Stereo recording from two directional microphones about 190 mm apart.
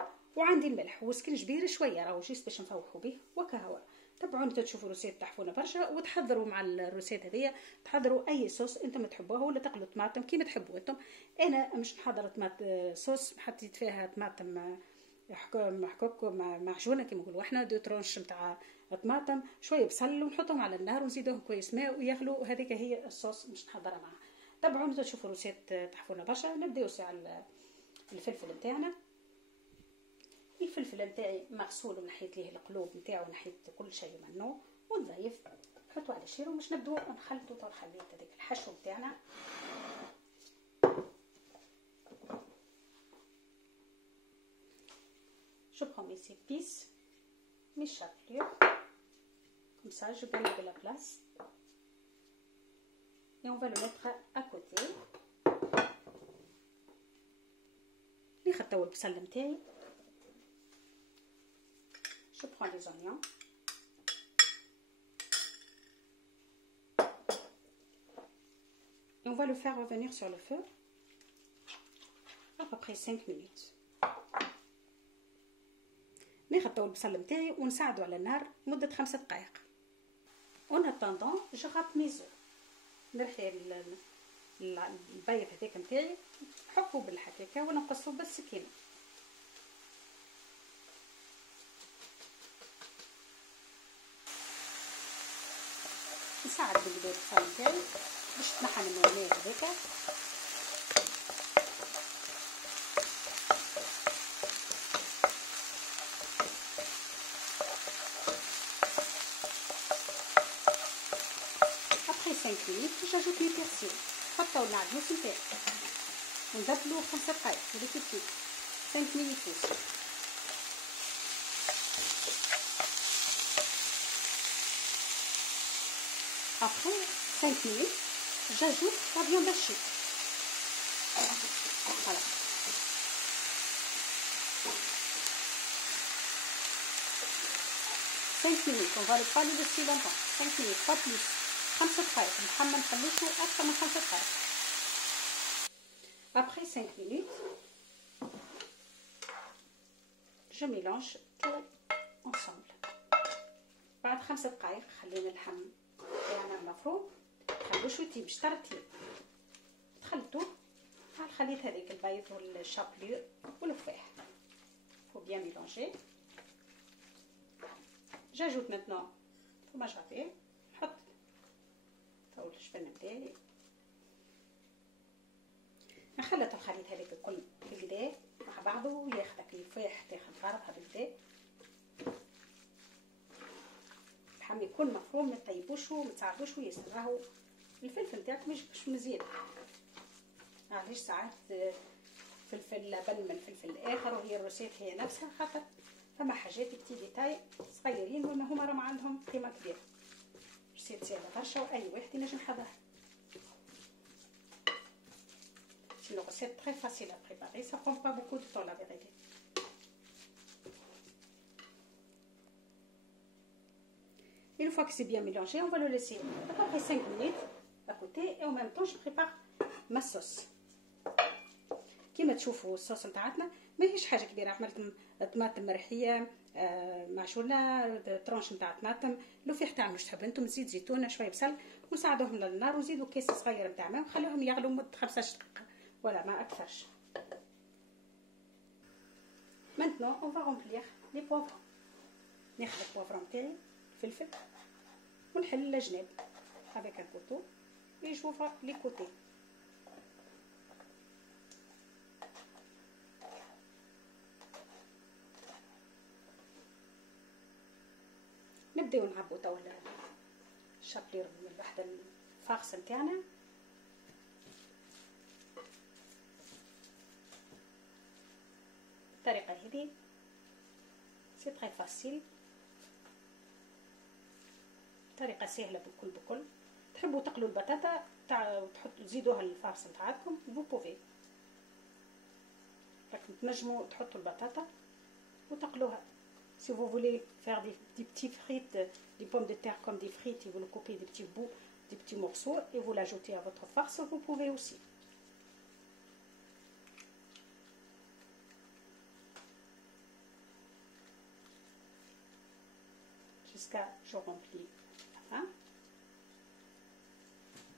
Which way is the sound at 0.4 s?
45° right (ahead or behind).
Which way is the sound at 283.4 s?
35° right (ahead or behind).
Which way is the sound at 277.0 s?
40° right (ahead or behind).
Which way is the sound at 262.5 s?
45° right (ahead or behind).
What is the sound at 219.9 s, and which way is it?
Speech, 45° right (ahead or behind).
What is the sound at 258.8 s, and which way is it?
Speech, 55° right (ahead or behind).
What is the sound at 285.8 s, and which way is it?
Speech, 35° right (ahead or behind).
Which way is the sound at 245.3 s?
55° right (ahead or behind).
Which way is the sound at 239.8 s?
55° right (ahead or behind).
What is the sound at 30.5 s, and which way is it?
Speech, 55° right (ahead or behind).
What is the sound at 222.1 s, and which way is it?
Speech, 50° right (ahead or behind).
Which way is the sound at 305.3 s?
35° right (ahead or behind).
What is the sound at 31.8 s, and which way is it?
Speech, 45° right (ahead or behind).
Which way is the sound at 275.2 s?
35° right (ahead or behind).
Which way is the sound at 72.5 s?
50° right (ahead or behind).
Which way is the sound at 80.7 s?
55° right (ahead or behind).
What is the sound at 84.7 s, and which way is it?
Speech, 50° right (ahead or behind).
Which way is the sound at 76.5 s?
60° right (ahead or behind).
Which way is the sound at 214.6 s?
55° right (ahead or behind).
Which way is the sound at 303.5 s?
40° right (ahead or behind).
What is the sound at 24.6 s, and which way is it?
Speech, 55° right (ahead or behind).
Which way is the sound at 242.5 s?
55° right (ahead or behind).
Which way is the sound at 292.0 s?
40° right (ahead or behind).